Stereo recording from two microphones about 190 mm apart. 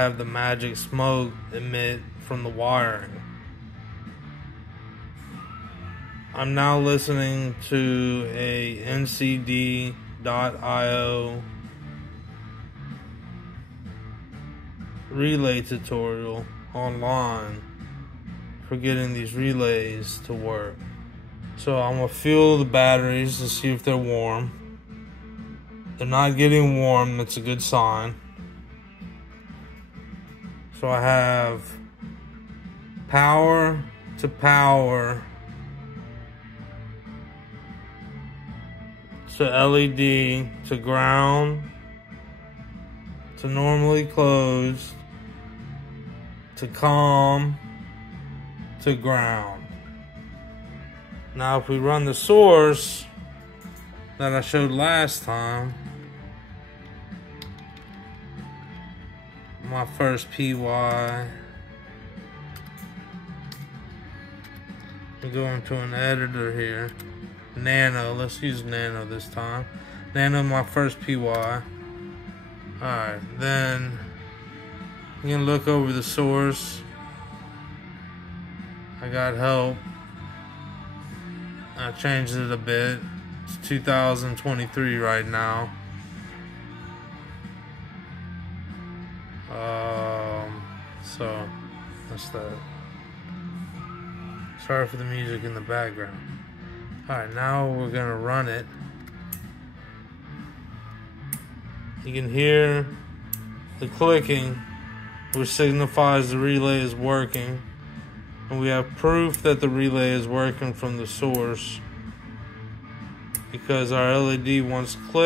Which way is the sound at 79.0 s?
Centre (ahead or behind).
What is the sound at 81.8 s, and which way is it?
Speech, centre (ahead or behind).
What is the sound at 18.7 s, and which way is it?
Speech, 10° left (ahead or behind).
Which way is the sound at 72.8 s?
Centre (ahead or behind).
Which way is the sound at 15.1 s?
10° left (ahead or behind).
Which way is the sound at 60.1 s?
Centre (ahead or behind).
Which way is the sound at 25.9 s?
5° left (ahead or behind).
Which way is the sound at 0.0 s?
10° left (ahead or behind).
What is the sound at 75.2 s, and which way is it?
Speech, centre (ahead or behind).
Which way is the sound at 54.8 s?
Centre (ahead or behind).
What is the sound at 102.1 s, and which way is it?
Speech, centre (ahead or behind).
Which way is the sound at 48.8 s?
25° left (ahead or behind).